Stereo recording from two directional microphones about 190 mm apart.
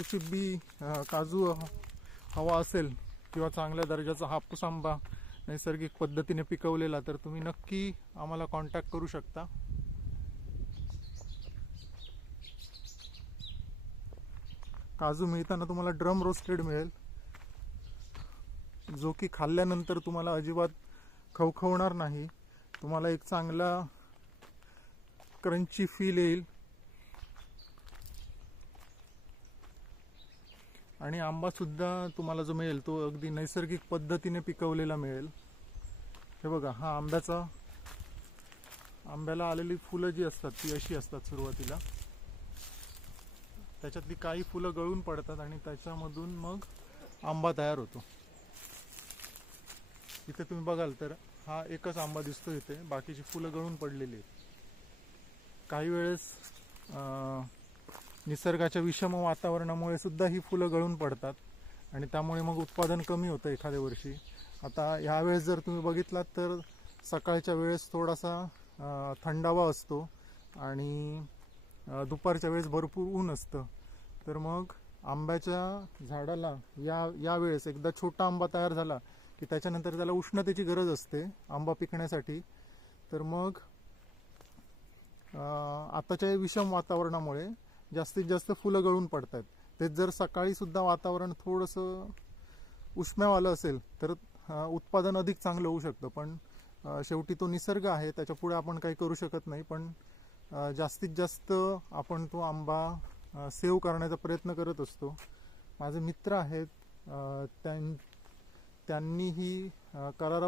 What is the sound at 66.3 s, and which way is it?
Speech, 15° left (ahead or behind).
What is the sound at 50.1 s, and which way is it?
Speech, 5° left (ahead or behind).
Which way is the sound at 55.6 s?
10° left (ahead or behind).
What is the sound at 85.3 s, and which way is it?
Speech, 20° left (ahead or behind).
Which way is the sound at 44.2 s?
5° left (ahead or behind).